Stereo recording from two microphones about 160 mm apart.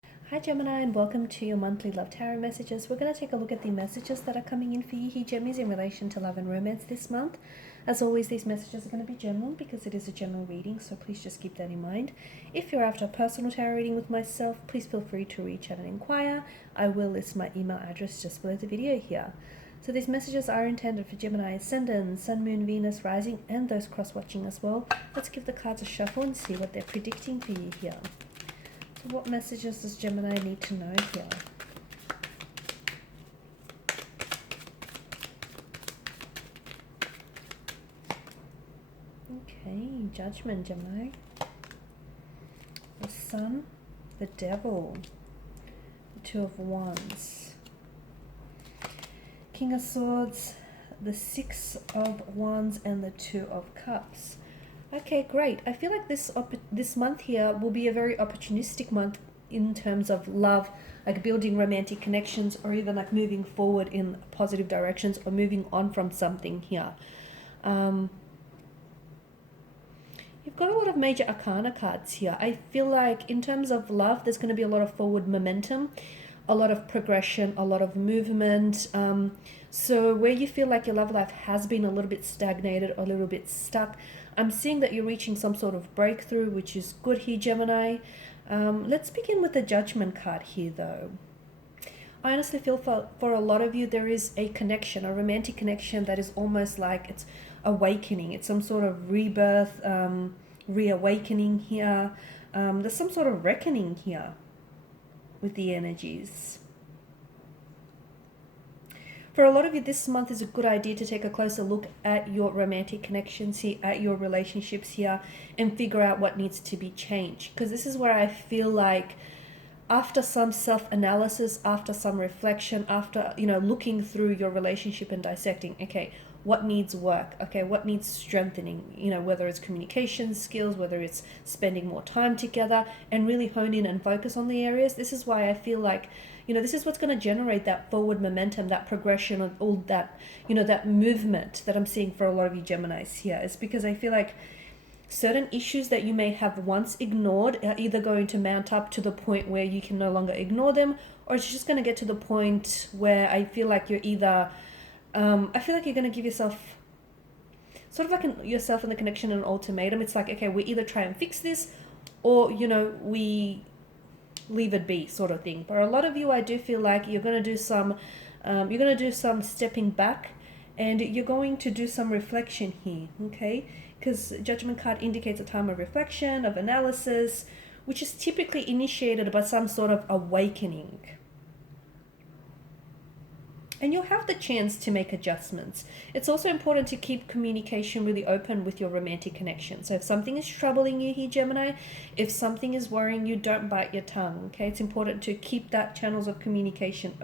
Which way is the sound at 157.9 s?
45° right (ahead or behind).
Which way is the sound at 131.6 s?
45° right (ahead or behind).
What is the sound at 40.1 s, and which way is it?
A woman's voice, 55° right (ahead or behind).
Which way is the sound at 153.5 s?
45° right (ahead or behind).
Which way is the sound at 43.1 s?
60° right (ahead or behind).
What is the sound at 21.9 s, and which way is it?
A woman's voice, 65° right (ahead or behind).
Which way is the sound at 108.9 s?
55° right (ahead or behind).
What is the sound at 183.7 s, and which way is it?
A woman's voice, 50° right (ahead or behind).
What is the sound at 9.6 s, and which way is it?
Speech, 55° right (ahead or behind).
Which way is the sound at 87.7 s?
50° right (ahead or behind).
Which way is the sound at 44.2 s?
55° right (ahead or behind).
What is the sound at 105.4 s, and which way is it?
A woman's voice, 55° right (ahead or behind).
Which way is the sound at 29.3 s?
65° right (ahead or behind).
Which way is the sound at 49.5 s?
65° right (ahead or behind).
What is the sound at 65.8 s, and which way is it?
Speech, 50° right (ahead or behind).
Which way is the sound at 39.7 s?
55° right (ahead or behind).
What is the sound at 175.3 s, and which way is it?
A woman's voice, 50° right (ahead or behind).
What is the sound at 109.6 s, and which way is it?
A woman's voice, 50° right (ahead or behind).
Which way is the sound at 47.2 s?
60° right (ahead or behind).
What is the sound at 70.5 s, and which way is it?
A woman's voice, 45° right (ahead or behind).